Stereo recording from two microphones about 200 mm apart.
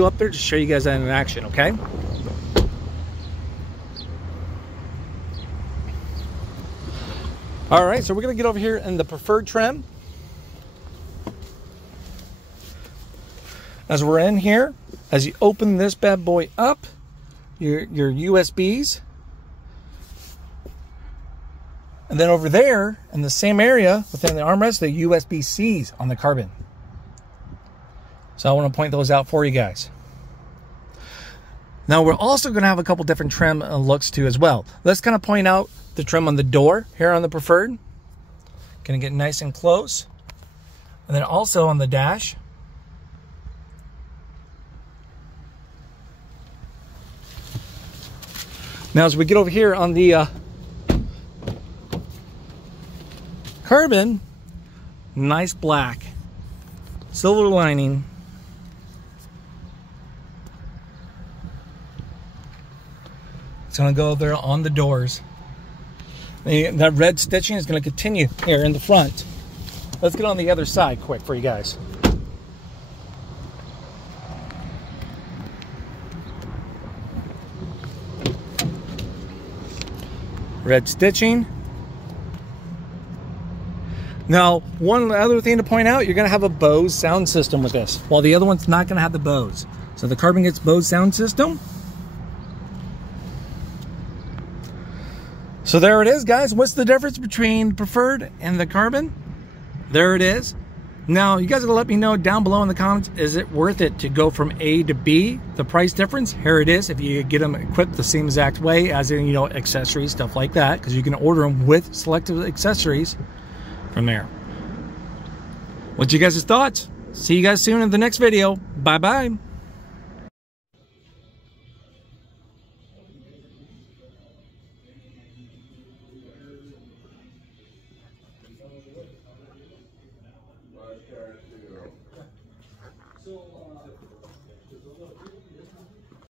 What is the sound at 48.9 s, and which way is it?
Speech, 10° right (ahead or behind).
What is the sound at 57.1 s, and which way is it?
Speech, 10° right (ahead or behind).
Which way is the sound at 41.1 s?
10° right (ahead or behind).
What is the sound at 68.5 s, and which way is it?
Speech, 30° left (ahead or behind).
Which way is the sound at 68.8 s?
45° left (ahead or behind).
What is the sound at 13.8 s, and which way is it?
Speech, centre (ahead or behind).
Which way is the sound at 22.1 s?
5° right (ahead or behind).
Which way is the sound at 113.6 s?
5° left (ahead or behind).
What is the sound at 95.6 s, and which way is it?
Speech, 5° right (ahead or behind).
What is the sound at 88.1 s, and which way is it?
Speech, 35° right (ahead or behind).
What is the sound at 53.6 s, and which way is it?
Speech, 25° left (ahead or behind).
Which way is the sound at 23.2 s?
Centre (ahead or behind).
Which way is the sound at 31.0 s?
5° left (ahead or behind).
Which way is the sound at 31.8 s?
Centre (ahead or behind).